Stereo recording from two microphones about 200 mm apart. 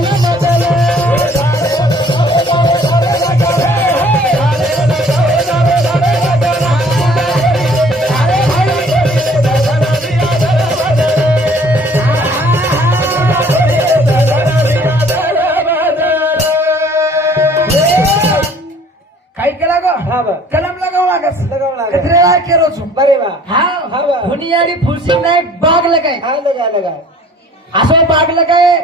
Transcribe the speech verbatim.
काय केला ग कलम लगाव लागस लगाव लागस कतरेला केरो छु बरे बा हां हां हुनियारी फुसी में बाग लगाए हां लगा लगा असो बाग लगाए।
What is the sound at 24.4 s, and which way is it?
A woman's voice, 25° right (ahead or behind).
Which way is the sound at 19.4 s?
10° right (ahead or behind).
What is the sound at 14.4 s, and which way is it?
Music, 10° right (ahead or behind).